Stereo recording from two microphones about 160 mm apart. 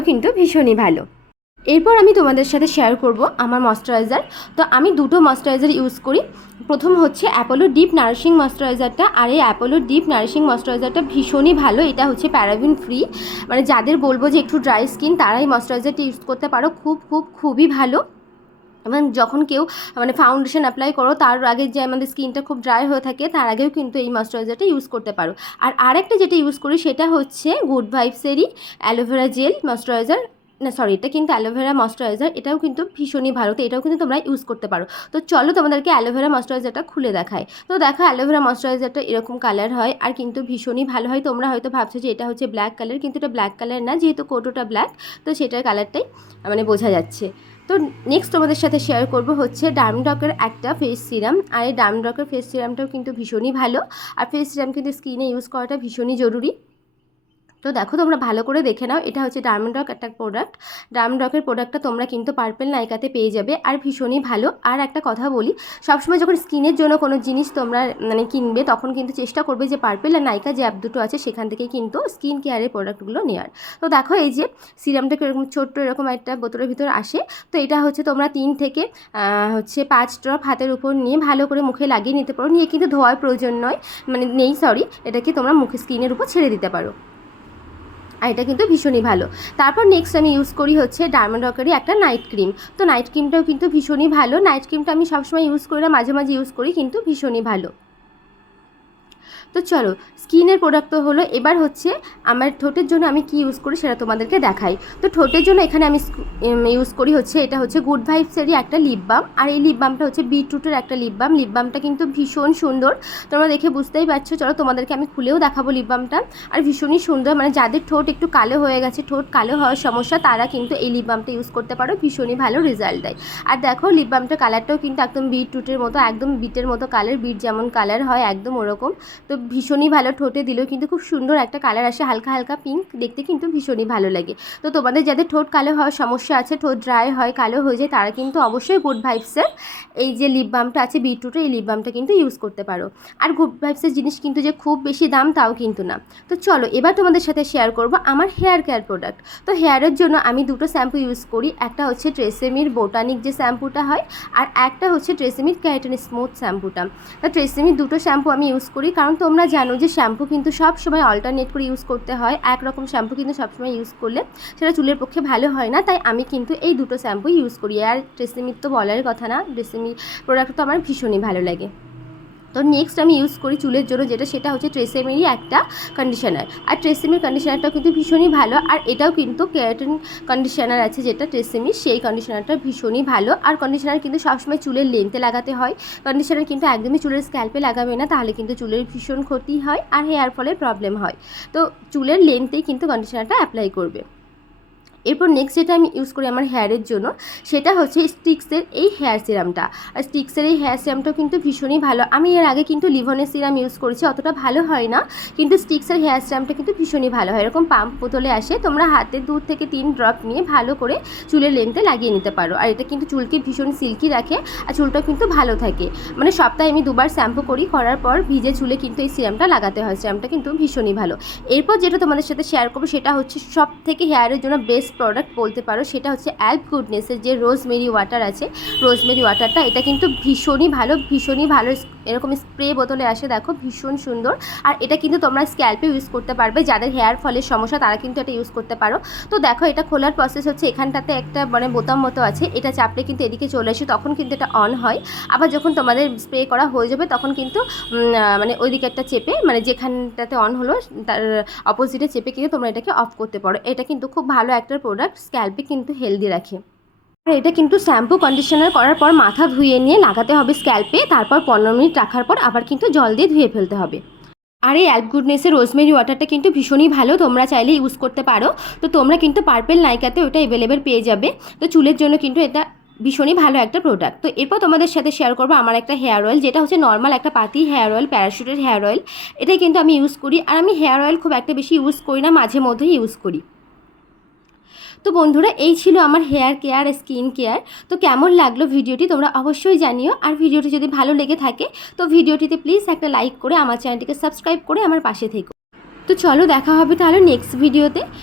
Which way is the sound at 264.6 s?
40° left (ahead or behind).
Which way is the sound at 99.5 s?
20° left (ahead or behind).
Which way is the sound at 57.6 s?
20° left (ahead or behind).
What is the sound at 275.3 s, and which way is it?
A woman's voice, 35° left (ahead or behind).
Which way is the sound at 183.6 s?
20° left (ahead or behind).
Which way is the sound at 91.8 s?
20° left (ahead or behind).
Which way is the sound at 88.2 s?
20° left (ahead or behind).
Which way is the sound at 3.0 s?
25° left (ahead or behind).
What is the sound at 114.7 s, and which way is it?
A woman's voice, 25° left (ahead or behind).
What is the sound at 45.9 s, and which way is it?
Speech, 30° left (ahead or behind).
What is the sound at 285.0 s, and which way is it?
A woman's voice, 30° left (ahead or behind).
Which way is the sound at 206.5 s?
20° left (ahead or behind).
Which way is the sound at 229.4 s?
25° left (ahead or behind).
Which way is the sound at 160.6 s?
25° left (ahead or behind).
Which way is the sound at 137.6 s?
20° left (ahead or behind).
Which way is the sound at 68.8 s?
20° left (ahead or behind).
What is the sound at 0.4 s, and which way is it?
A woman's voice, 35° left (ahead or behind).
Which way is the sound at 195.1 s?
25° left (ahead or behind).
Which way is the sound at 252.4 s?
20° left (ahead or behind).